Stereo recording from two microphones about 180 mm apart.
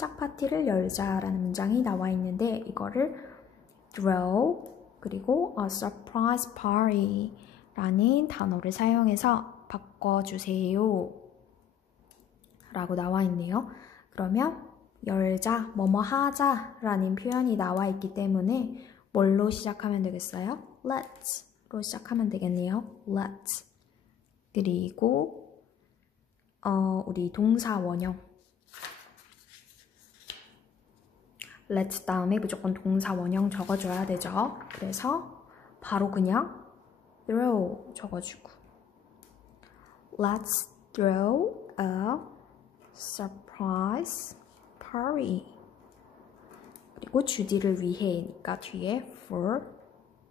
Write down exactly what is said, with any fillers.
짝파티를 열자라는 문장이 나와 있는데 이거를 throw 그리고 a surprise party 라는 단어를 사용해서 바꿔주세요 라고 나와 있네요. 그러면 열자, 뭐뭐 하자 라는 표현이 나와 있기 때문에 뭘로 시작하면 되겠어요? let's로 시작하면 되겠네요. let's. 그리고 어, 우리 동사 원형 let's 다음에 무조건 동사 원형 적어줘야 되죠. 그래서 바로 그냥 throw 적어주고 let's throw a surprise party. 그리고 주디를 위해니까 뒤에 for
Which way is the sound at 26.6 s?
20° left (ahead or behind).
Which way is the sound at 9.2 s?
55° left (ahead or behind).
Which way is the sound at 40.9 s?
35° left (ahead or behind).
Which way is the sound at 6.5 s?
45° left (ahead or behind).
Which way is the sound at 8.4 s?
90° left.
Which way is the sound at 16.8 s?
15° left (ahead or behind).